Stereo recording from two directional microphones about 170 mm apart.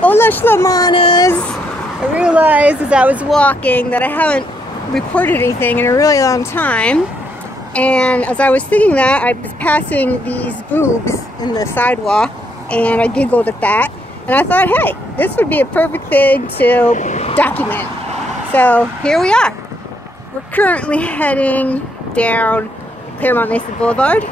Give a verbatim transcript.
Hola Shlamanas! I realized as I was walking that I haven't recorded anything in a really long time, and as I was thinking that, I was passing these boobs in the sidewalk and I giggled at that, and I thought, hey, this would be a perfect thing to document. So here we are. We're currently heading down Claremont Mesa Boulevard.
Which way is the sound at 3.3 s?
10° left (ahead or behind).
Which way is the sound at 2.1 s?
5° right (ahead or behind).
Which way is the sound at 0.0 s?
10° left (ahead or behind).